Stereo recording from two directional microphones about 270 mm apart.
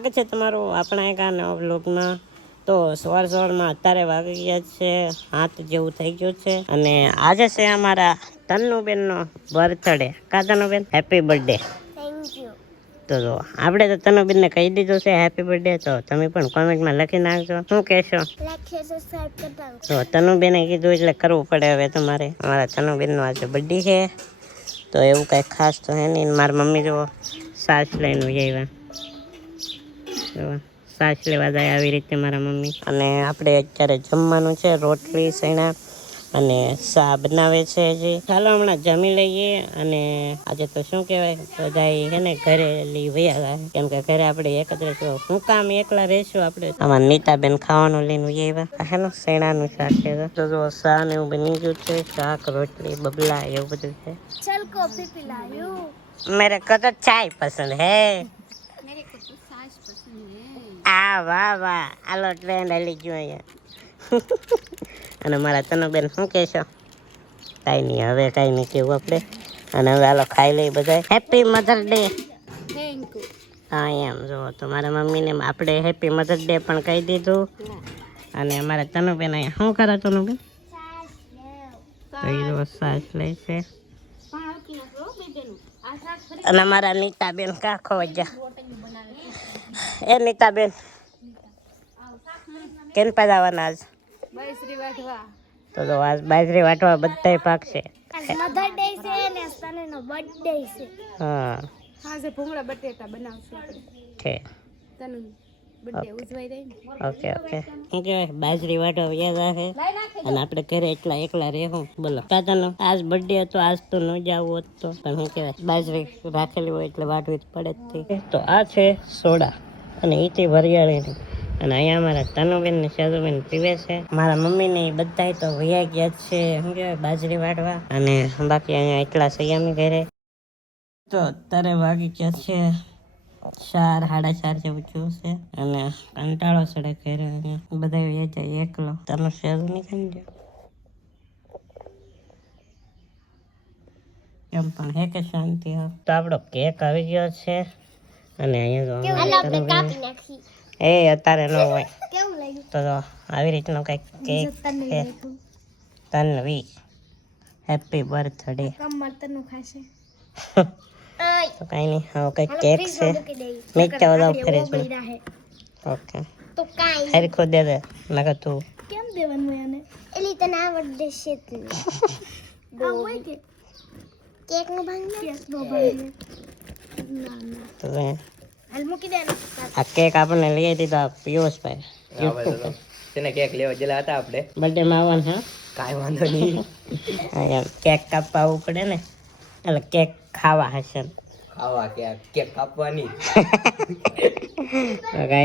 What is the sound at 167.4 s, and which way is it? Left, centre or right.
A woman's voice, left.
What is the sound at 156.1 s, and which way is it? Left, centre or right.
Speech, centre.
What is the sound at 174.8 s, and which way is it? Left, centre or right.
Speech, centre.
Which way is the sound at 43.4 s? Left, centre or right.
Centre.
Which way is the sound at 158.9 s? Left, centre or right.
Left.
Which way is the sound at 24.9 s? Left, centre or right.
Centre.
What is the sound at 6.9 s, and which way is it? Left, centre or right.
Speech, right.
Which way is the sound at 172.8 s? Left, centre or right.
Centre.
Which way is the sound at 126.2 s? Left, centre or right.
Centre.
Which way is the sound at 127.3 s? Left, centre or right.
Centre.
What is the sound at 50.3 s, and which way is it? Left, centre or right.
Speech, centre.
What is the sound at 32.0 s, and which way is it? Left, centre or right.
Speech, right.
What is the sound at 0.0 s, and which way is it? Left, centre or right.
Speech, centre.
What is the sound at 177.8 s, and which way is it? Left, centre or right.
Speech, left.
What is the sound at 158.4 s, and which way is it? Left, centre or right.
A woman's voice, left.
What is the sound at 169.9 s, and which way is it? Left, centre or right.
A child's voice, centre.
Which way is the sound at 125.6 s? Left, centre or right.
Centre.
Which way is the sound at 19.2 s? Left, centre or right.
Centre.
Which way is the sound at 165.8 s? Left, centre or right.
Left.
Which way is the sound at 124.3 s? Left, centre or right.
Centre.